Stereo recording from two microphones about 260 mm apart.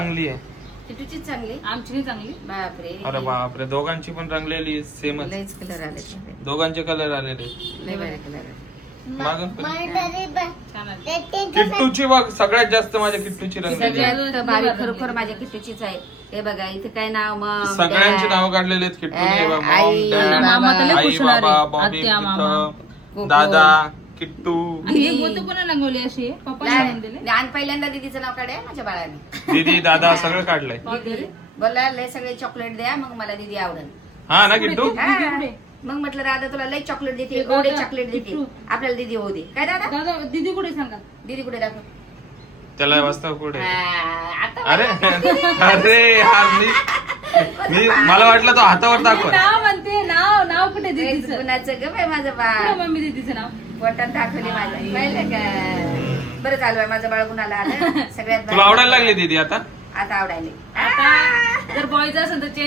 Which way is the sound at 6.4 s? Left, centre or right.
Centre.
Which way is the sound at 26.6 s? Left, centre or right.
Centre.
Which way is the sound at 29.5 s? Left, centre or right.
Centre.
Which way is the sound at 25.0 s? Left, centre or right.
Right.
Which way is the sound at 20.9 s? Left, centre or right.
Centre.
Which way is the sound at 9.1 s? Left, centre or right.
Centre.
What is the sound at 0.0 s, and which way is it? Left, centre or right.
A man's voice, centre.